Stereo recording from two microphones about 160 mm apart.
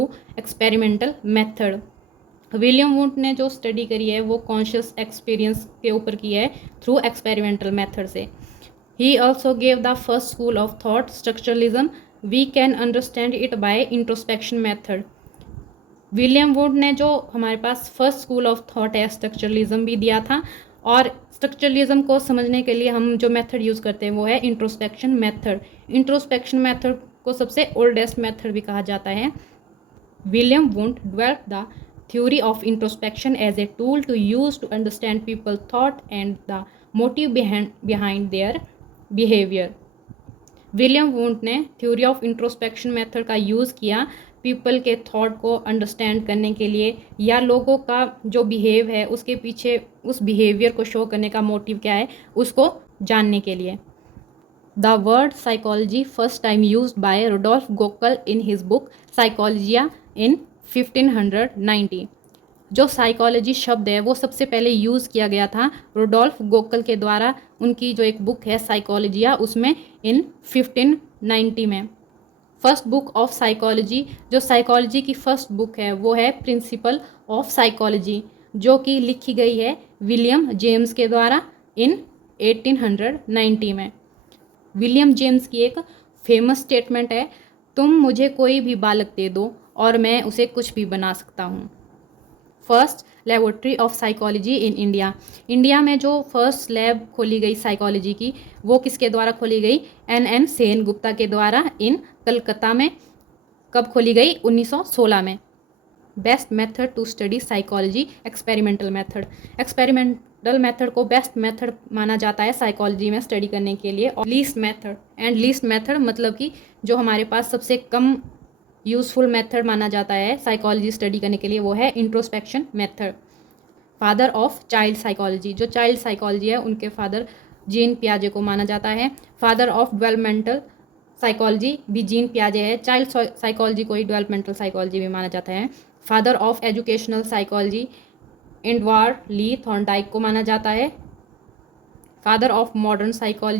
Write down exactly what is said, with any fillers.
Experimental method. William Wundt ने जो study करी है वो कॉन्शियस एक्सपीरियंस के ऊपर की है थ्रू एक्सपेरिमेंटल मेथड से। He also gave the first school of thought structuralism. We can understand it by introspection method. William Wundt ने जो हमारे पास फर्स्ट स्कूल ऑफ थॉट है स्ट्रक्चरलिज्म भी दिया था, और स्ट्रक्चरलिज्म को समझने के लिए हम जो मेथड यूज़ करते हैं वो है इंट्रोस्पेक्शन मेथड। इंट्रोस्पेक्शन मेथड को सबसे ओल्डेस्ट मेथड भी कहा जाता है। William Wundt developed the theory of introspection as a tool to use to understand people thought and the motive behind their behaviour. William Wundt ने थ्योरी ऑफ इंट्रोस्पेक्शन मेथड का use किया people के thought को understand करने के लिए, या लोगों का जो बिहेव है उसके पीछे उस बिहेवियर को शो करने का मोटिव क्या है उसको जानने के लिए। The word psychology first time used by Rudolf Gokal in his book साइकोलॉजिया in fifteen ninety. जो साइकोलॉजी शब्द है वो सबसे पहले यूज़ किया गया था रुडोल्फ गोकल के द्वारा, उनकी जो एक बुक है साइकोलॉजिया उसमें इन फिफ्टीन नाइंटी में। फर्स्ट बुक ऑफ साइकोलॉजी, जो साइकोलॉजी की फर्स्ट बुक है वो है प्रिंसिपल ऑफ साइकोलॉजी, जो कि लिखी गई है विलियम जेम्स के द्वारा इन एटीन नाइंटी में। विलियम जेम्स की एक फेमस स्टेटमेंट है, तुम मुझे कोई भी बालक दे दो और मैं उसे कुछ भी बना सकता हूँ। First laboratory of psychology in India. India में जो फर्स्ट लैब खोली गई साइकोलॉजी की वो किसके द्वारा खोली गई? एन एन सेन गुप्ता के द्वारा इन कलकत्ता में। कब खोली गई? उन्नीस सौ सोलह में। Best method to study psychology experimental method. Experimental method को बेस्ट मेथड माना जाता है साइकोलॉजी में स्टडी करने के लिए। और least method and least method मतलब कि जो हमारे पास सबसे कम यूज़फुल मेथड माना जाता है साइकोलॉजी स्टडी करने के लिए वो है introspection method. Father of child psychology, जो चाइल्ड साइकोलॉजी है उनके फादर जीन पियाजे को माना जाता है। फादर ऑफ डेवलपमेंटल साइकोलॉजी भी जीन पियाजे है। चाइल्ड साइकोलॉजी को ही डेवलपमेंटल साइकोलॉजी भी माना जाता है। Father of educational psychology Edward Lee Thorndike को माना जाता है। Father of modern psychology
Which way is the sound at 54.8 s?
50° right (ahead or behind).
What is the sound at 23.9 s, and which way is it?
Speech, 50° right (ahead or behind).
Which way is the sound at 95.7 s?
50° right (ahead or behind).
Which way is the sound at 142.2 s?
55° right (ahead or behind).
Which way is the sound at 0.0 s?
45° right (ahead or behind).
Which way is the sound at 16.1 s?
50° right (ahead or behind).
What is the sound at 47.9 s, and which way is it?
A woman's voice, 50° right (ahead or behind).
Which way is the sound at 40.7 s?
55° right (ahead or behind).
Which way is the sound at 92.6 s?
50° right (ahead or behind).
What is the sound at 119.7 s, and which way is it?
A woman's voice, 50° right (ahead or behind).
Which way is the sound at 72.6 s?
50° right (ahead or behind).